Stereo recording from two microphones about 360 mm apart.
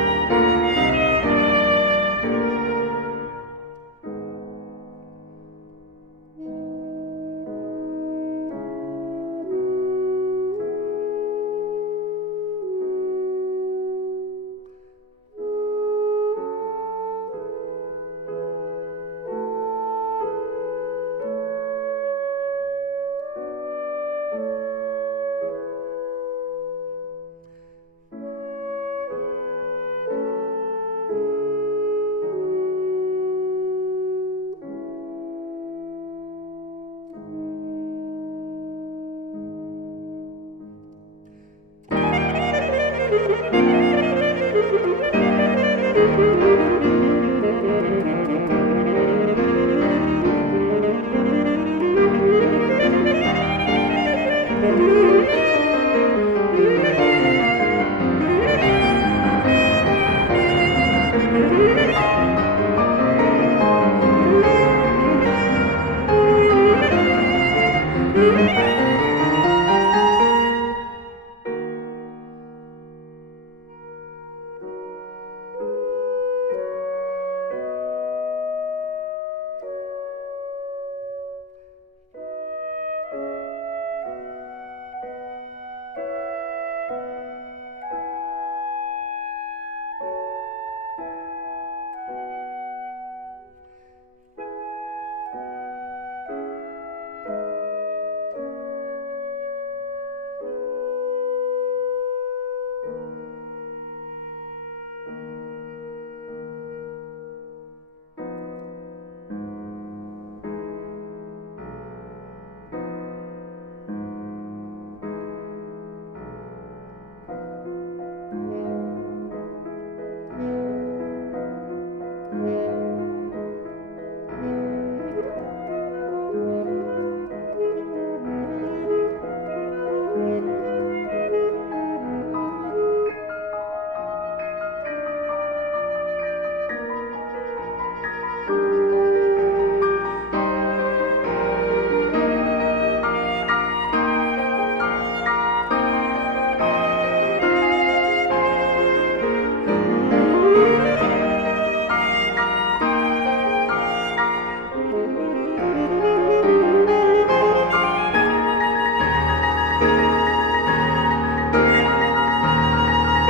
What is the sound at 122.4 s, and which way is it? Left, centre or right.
Music, centre.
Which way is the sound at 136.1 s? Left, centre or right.
Centre.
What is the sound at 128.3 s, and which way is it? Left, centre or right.
Music, centre.